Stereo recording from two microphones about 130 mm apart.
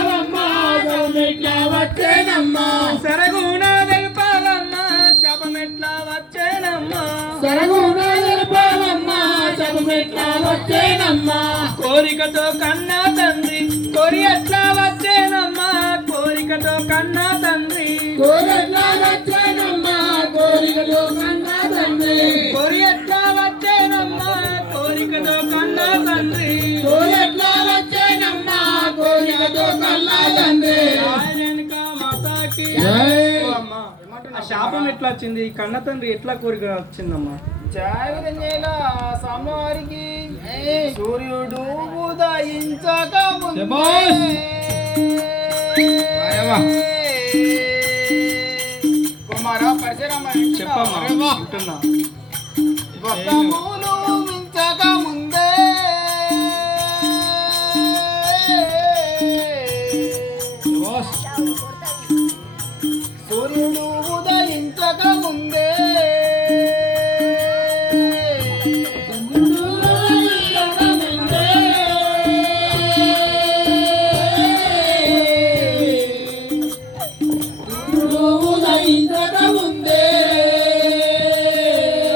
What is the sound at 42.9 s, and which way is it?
Music, 10° right (ahead or behind).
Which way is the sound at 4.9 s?
5° right (ahead or behind).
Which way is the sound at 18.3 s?
40° right (ahead or behind).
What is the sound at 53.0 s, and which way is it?
Music, centre (ahead or behind).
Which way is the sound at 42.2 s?
10° right (ahead or behind).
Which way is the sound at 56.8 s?
25° left (ahead or behind).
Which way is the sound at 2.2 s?
15° left (ahead or behind).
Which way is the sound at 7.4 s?
5° right (ahead or behind).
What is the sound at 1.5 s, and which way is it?
Music, 35° left (ahead or behind).